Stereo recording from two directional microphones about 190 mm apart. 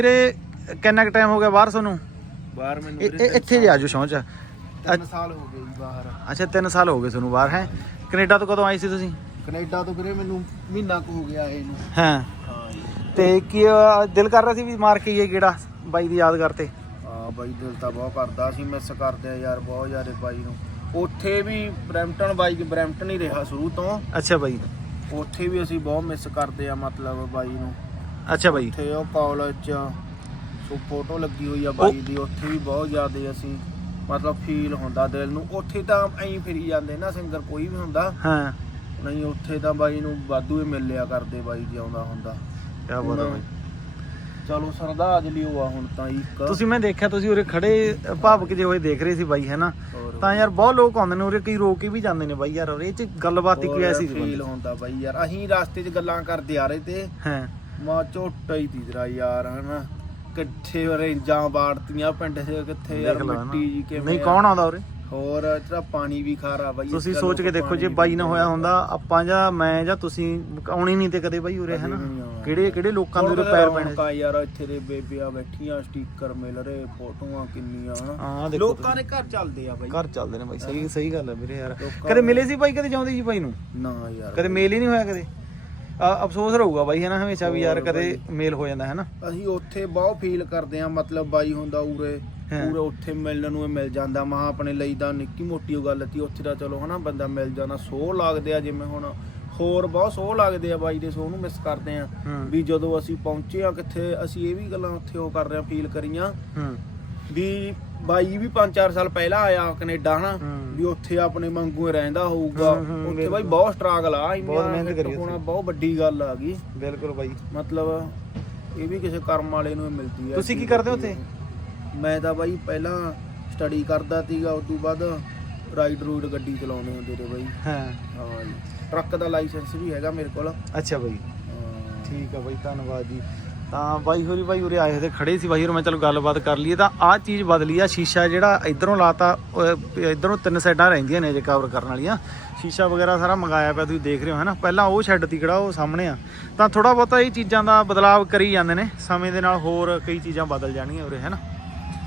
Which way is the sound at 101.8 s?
5° right (ahead or behind).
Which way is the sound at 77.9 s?
10° right (ahead or behind).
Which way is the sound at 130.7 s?
15° right (ahead or behind).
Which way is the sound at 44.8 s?
5° right (ahead or behind).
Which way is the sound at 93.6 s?
25° left (ahead or behind).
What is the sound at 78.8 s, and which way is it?
Speech, 55° right (ahead or behind).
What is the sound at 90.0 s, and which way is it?
Speech, 30° left (ahead or behind).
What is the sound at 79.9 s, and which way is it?
Speech, 20° right (ahead or behind).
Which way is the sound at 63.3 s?
Centre (ahead or behind).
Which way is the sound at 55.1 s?
Centre (ahead or behind).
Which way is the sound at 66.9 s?
15° right (ahead or behind).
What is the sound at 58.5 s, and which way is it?
Speech, centre (ahead or behind).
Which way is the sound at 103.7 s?
Centre (ahead or behind).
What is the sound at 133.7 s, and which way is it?
A man's voice, 15° right (ahead or behind).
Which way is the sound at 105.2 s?
35° left (ahead or behind).